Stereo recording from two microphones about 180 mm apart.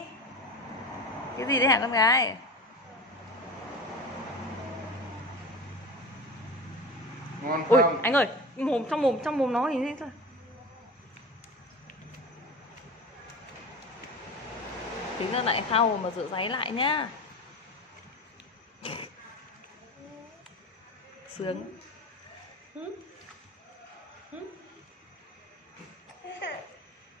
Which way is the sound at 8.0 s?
10° left (ahead or behind).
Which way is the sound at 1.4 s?
20° left (ahead or behind).